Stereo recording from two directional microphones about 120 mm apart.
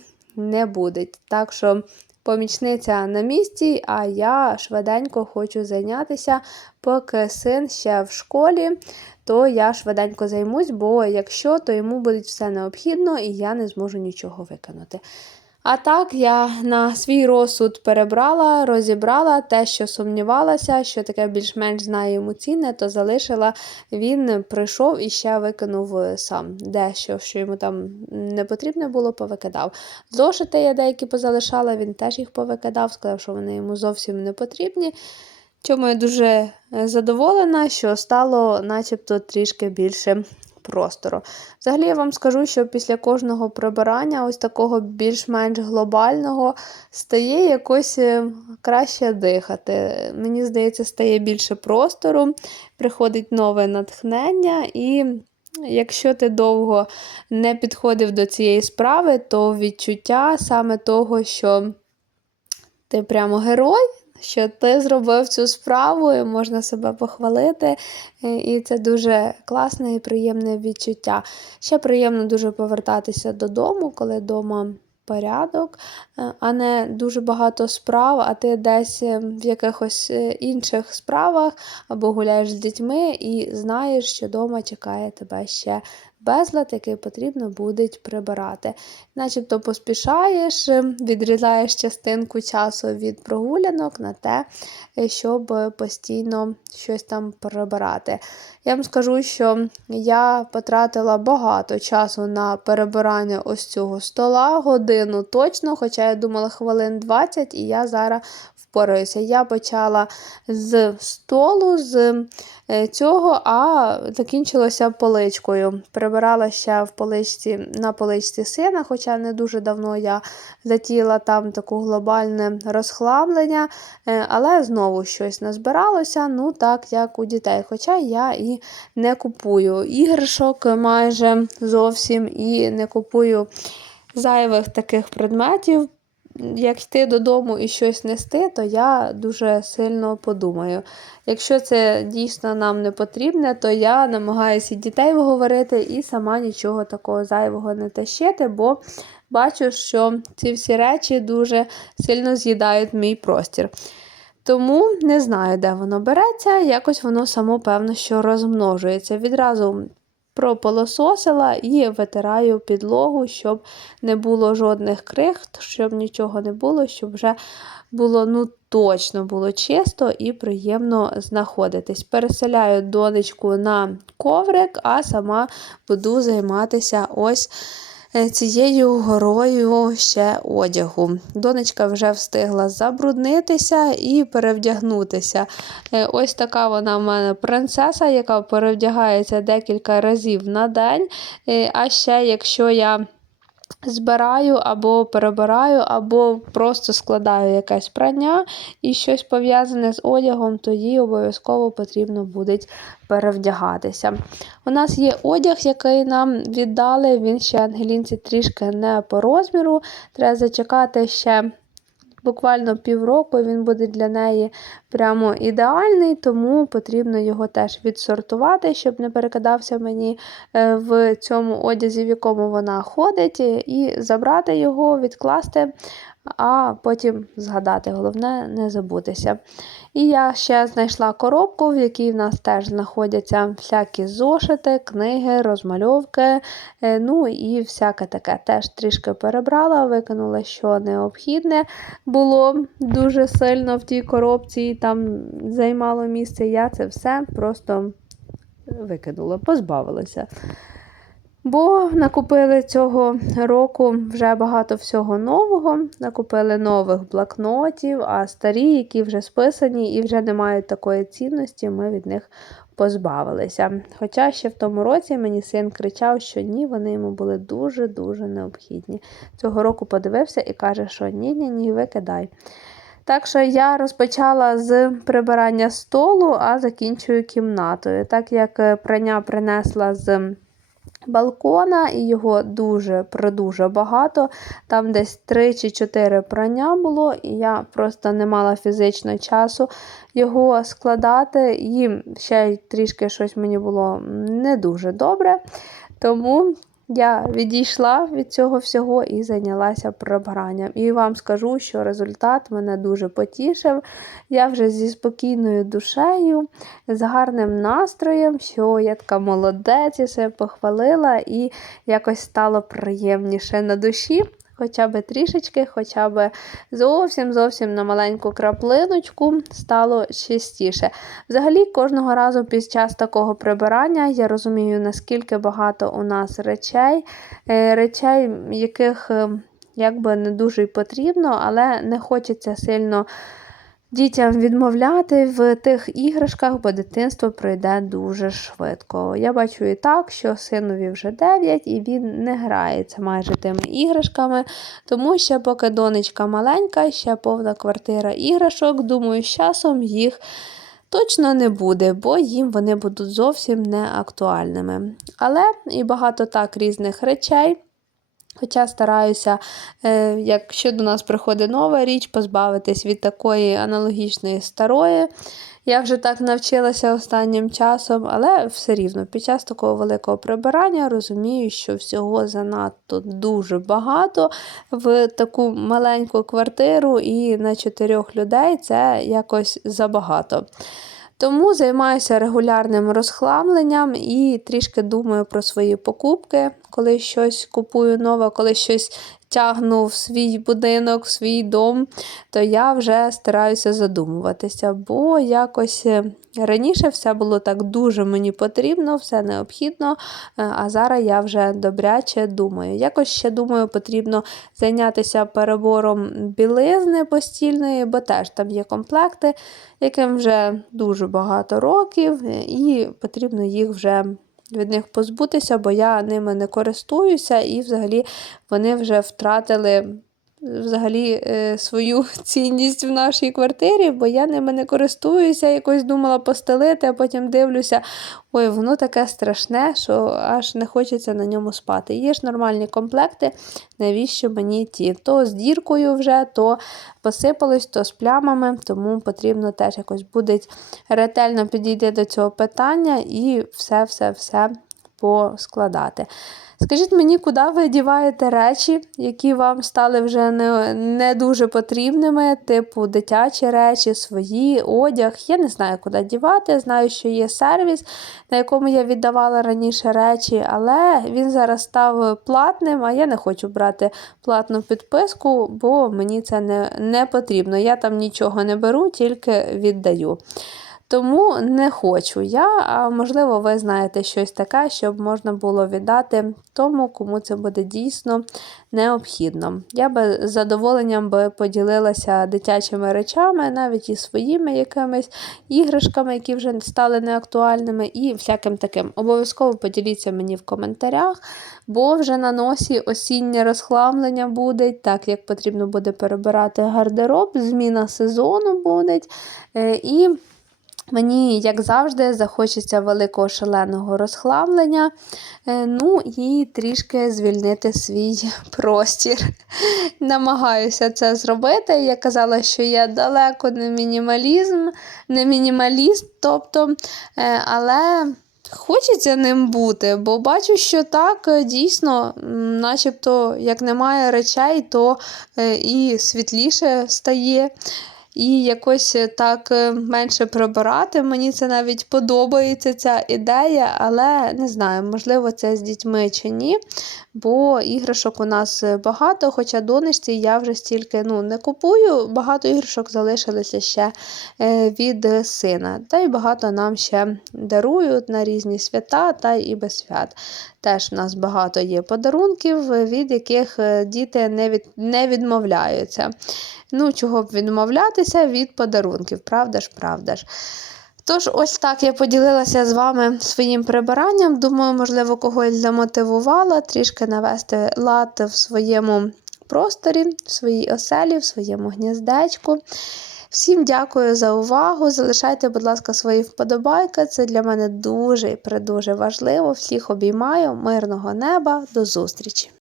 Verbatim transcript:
не буде. Так що помічниця на місці, а я швиденько хочу зайнятися, поки син ще в школі, то я швиденько займусь, бо якщо, то йому буде все необхідно і я не зможу нічого викинути. А так, я на свій розсуд перебрала, розібрала те, що сумнівалася, що таке більш-менш знає йому цінне, то залишила. Він прийшов і ще викинув сам. Дещо, що йому там не потрібно було, повикидав. Зошити я деякі позалишала, він теж їх повикидав, сказав, що вони йому зовсім не потрібні. Чому я дуже задоволена, що стало начебто трішки більше простору. Взагалі я вам скажу, що після кожного прибирання, ось такого більш-менш глобального, стає якось краще дихати. Мені здається, стає більше простору, приходить нове натхнення і якщо ти довго не підходив до цієї справи, то відчуття саме того, що ти прямо герой, що ти зробив цю справу і можна себе похвалити, і це дуже класне і приємне відчуття. Ще приємно дуже повертатися додому, коли вдома порядок, а не дуже багато справ, а ти десь в якихось інших справах або гуляєш з дітьми і знаєш, що вдома чекає тебе ще безлад, який потрібно буде прибирати. Начебто поспішаєш, відрізаєш частинку часу від прогулянок на те, щоб постійно щось там прибирати. Я вам скажу, що я потратила багато часу на перебирання ось цього стола, годину точно, хоча я думала хвилин двадцять, і я зараз впораюся. Я почала з столу, з цього, а закінчилося поличкою. Прибирала ще в поличці, на поличці сина, хоча не дуже давно я затіяла там таке глобальне розхламлення, але знову щось назбиралося, ну так, як у дітей. Хоча я і не купую іграшок майже зовсім, і не купую зайвих таких предметів. Як йти додому і щось нести, то я дуже сильно подумаю. Якщо це дійсно нам не потрібне, то я намагаюся дітей вговорити і сама нічого такого зайвого не тащити, бо бачу, що ці всі речі дуже сильно з'їдають мій простір. Тому не знаю, де воно береться, якось воно само, певно, що розмножується. Відразу пропилососила і витираю підлогу, щоб не було жодних крихт, щоб нічого не було, щоб вже було, ну, точно було чисто і приємно знаходитись. Переселяю донечку на коврик, а сама буду займатися ось цією горою ще одягу. Донечка вже встигла забруднитися і перевдягнутися. Ось така вона в мене принцеса, яка перевдягається декілька разів на день. А ще, якщо я збираю або перебираю, або просто складаю якесь прання і щось пов'язане з одягом, то їй обов'язково потрібно буде перевдягатися. У нас є одяг, який нам віддали, він ще Ангелінці трішки не по розміру, треба зачекати ще буквально півроку, він буде для неї прямо ідеальний, тому потрібно його теж відсортувати, щоб не перекидався мені в цьому одязі, в якому вона ходить, і забрати його, відкласти, а потім згадати. Головне, не забутися. І я ще знайшла коробку, в якій в нас теж знаходяться всякі зошити, книги, розмальовки, ну і всяке таке. Теж трішки перебрала, викинула, що необхідне було дуже сильно в тій коробці, там займало місце. Я це все просто викинула, позбавилася. Бо накупили цього року вже багато всього нового, накупили нових блокнотів, а старі, які вже списані і вже не мають такої цінності, ми від них позбавилися. Хоча ще в тому році мені син кричав, що ні, вони йому були дуже-дуже необхідні. Цього року подивився і каже, що ні-ні-ні, викидай. Так що я розпочала з прибирання столу, а закінчую кімнатою. Так як прання принесла з балкона, і його дуже-продуже багато. Там десь три чи чотири прання було, і я просто не мала фізично часу його складати. І ще трішки щось мені було не дуже добре. Тому я відійшла від цього всього і зайнялася прибиранням. І вам скажу, що результат мене дуже потішив. Я вже зі спокійною душею, з гарним настроєм, що я така молодець, я себе похвалила і якось стало приємніше на душі. Хоча б трішечки, хоча б зовсім-зовсім на маленьку краплиночку стало чистіше. Взагалі, кожного разу під час такого прибирання я розумію, наскільки багато у нас речей, речей, яких якби не дуже й потрібно, але не хочеться сильно дітям відмовляти в тих іграшках, бо дитинство пройде дуже швидко. Я бачу і так, що синові вже дев'ять, і він не грається майже тими іграшками, тому ще поки донечка маленька, ще повна квартира іграшок, думаю, з часом їх точно не буде, бо їм вони будуть зовсім не актуальними. Але і багато так різних речей. Хоча стараюся, якщо до нас приходить нова річ, позбавитись від такої аналогічної старої. Я вже так навчилася останнім часом, але все рівно під час такого великого прибирання розумію, що всього занадто дуже багато в таку маленьку квартиру і на чотирьох людей це якось забагато. Тому займаюся регулярним розхламленням і трішки думаю про свої покупки, коли щось купую нове, коли щось тягну в свій будинок, в свій дом, то я вже стараюся задумуватися, бо якось раніше все було так дуже мені потрібно, все необхідно, а зараз я вже добряче думаю. Якось ще, думаю, потрібно зайнятися перебором білизни постільної, бо теж там є комплекти, яким вже дуже багато років, і потрібно їх вже від них позбутися, бо я ними не користуюся і взагалі вони вже втратили взагалі е, свою цінність в нашій квартирі, бо я ними не користуюся, якось думала постелити, а потім дивлюся, ой, воно таке страшне, що аж не хочеться на ньому спати. Є ж нормальні комплекти, навіщо мені ті? То з діркою вже, то посипались, то з плямами, тому потрібно теж якось буде ретельно підійти до цього питання і все-все-все поскладати. Скажіть мені, куди ви діваєте речі, які вам стали вже не, не дуже потрібними, типу дитячі речі, свої, одяг. Я не знаю, куди дівати, знаю, що є сервіс, на якому я віддавала раніше речі, але він зараз став платним, а я не хочу брати платну підписку, бо мені це не, не потрібно. Я там нічого не беру, тільки віддаю. Тому не хочу я, а можливо ви знаєте щось таке, щоб можна було віддати тому, кому це буде дійсно необхідно. Я би з задоволенням би поділилася дитячими речами, навіть і своїми якимись іграшками, які вже стали неактуальними, і всяким таким. Обов'язково поділіться мені в коментарях, бо вже на носі осіннє розхламлення буде, так як потрібно буде перебирати гардероб, зміна сезону буде, і мені, як завжди, захочеться великого шаленого розхламлення, ну і трішки звільнити свій простір. Намагаюся це зробити. Я казала, що я далеко не мінімалізм, не мінімаліст, тобто, але хочеться ним бути, бо бачу, що так, дійсно, начебто, як немає речей, то і світліше стає. І якось так менше прибирати. Мені це навіть подобається, ця ідея, але не знаю, можливо це з дітьми чи ні, бо іграшок у нас багато, хоча донечці я вже стільки ну, не купую, багато іграшок залишилося ще від сина. Та й багато нам ще дарують на різні свята, та і без свят. Теж в нас багато є подарунків, від яких діти не, від, не відмовляються. Ну, чого б відмовлятися від подарунків, правда ж, правда ж. Тож, ось так я поділилася з вами своїм прибиранням. Думаю, можливо, когось замотивувала трішки навести лад в своєму просторі, в своїй оселі, в своєму гніздечку. Всім дякую за увагу. Залишайте, будь ласка, свої вподобайки. Це для мене дуже і придуже важливо. Всіх обіймаю. Мирного неба. До зустрічі!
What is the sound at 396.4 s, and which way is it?
A woman's voice, 50° right (ahead or behind).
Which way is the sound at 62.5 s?
45° right (ahead or behind).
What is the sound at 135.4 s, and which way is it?
Speech, 60° right (ahead or behind).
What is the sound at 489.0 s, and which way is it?
Speech, 35° right (ahead or behind).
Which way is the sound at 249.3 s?
35° right (ahead or behind).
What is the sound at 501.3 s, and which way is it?
Speech, 35° right (ahead or behind).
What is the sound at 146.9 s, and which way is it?
Speech, 15° right (ahead or behind).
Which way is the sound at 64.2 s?
50° right (ahead or behind).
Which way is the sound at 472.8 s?
25° right (ahead or behind).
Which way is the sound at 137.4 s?
40° right (ahead or behind).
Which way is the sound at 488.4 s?
60° right (ahead or behind).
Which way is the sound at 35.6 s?
60° right (ahead or behind).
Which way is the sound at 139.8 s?
40° right (ahead or behind).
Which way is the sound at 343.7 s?
50° right (ahead or behind).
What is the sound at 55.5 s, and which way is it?
Speech, 85° right.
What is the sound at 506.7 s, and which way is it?
Speech, 30° right (ahead or behind).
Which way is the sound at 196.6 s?
65° right (ahead or behind).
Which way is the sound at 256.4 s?
35° right (ahead or behind).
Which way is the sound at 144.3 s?
50° right (ahead or behind).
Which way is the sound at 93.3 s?
30° right (ahead or behind).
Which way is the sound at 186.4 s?
45° right (ahead or behind).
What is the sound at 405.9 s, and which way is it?
Speech, 30° right (ahead or behind).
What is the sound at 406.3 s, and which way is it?
Speech, 40° right (ahead or behind).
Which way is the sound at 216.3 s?
15° right (ahead or behind).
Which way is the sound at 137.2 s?
50° right (ahead or behind).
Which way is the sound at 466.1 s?
45° right (ahead or behind).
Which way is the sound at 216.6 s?
25° right (ahead or behind).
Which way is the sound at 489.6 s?
45° right (ahead or behind).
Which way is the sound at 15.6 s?
35° right (ahead or behind).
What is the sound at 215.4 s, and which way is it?
Speech, 25° right (ahead or behind).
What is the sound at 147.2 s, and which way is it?
Speech, 45° right (ahead or behind).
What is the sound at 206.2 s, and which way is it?
A woman's voice, 20° right (ahead or behind).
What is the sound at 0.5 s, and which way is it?
Speech, 30° right (ahead or behind).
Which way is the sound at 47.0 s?
30° right (ahead or behind).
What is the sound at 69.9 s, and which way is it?
Speech, 35° right (ahead or behind).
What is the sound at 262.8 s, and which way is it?
Speech, 30° right (ahead or behind).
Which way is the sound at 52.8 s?
55° right (ahead or behind).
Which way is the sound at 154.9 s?
50° right (ahead or behind).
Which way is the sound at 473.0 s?
45° right (ahead or behind).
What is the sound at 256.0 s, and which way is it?
Speech, 15° right (ahead or behind).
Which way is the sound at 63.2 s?
40° right (ahead or behind).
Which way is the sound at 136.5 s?
90° right.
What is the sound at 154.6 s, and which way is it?
A woman's voice, 30° right (ahead or behind).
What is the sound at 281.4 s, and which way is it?
Speech, 25° right (ahead or behind).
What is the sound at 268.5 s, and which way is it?
Speech, 35° right (ahead or behind).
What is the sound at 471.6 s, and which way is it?
A woman's voice, 45° right (ahead or behind).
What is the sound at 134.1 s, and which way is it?
Speech, 65° right (ahead or behind).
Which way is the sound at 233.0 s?
30° right (ahead or behind).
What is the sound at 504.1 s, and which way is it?
Speech, 40° right (ahead or behind).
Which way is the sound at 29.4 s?
45° right (ahead or behind).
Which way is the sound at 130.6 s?
40° right (ahead or behind).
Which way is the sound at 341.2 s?
30° right (ahead or behind).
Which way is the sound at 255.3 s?
35° right (ahead or behind).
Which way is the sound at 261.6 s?
15° right (ahead or behind).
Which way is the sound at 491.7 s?
25° right (ahead or behind).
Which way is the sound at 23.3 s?
45° right (ahead or behind).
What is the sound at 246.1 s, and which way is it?
Speech, 30° right (ahead or behind).